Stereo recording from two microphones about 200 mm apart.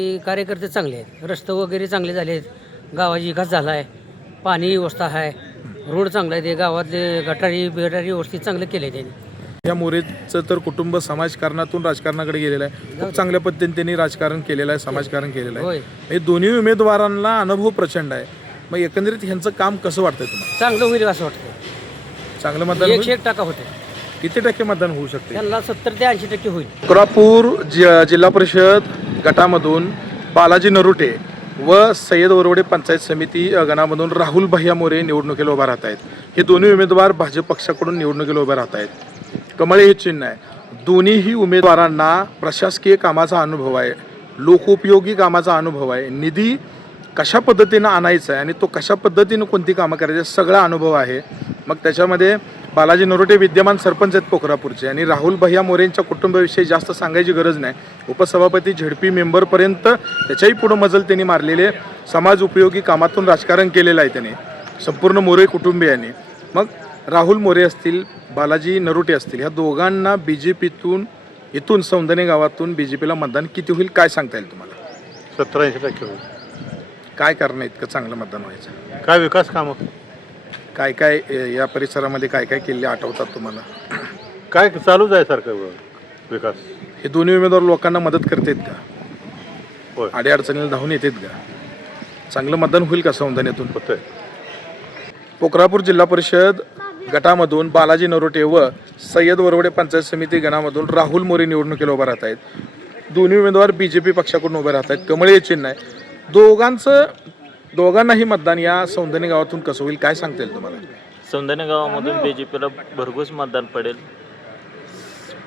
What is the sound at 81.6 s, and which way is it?
A man's voice, centre (ahead or behind).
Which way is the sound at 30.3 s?
Centre (ahead or behind).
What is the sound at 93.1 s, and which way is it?
A man's voice, 10° right (ahead or behind).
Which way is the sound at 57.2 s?
15° right (ahead or behind).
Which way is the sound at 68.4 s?
Centre (ahead or behind).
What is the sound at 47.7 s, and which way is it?
Speech, 15° right (ahead or behind).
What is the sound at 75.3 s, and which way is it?
A man's voice, centre (ahead or behind).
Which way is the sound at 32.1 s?
15° right (ahead or behind).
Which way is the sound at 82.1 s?
10° right (ahead or behind).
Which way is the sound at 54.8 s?
10° right (ahead or behind).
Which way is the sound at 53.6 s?
5° left (ahead or behind).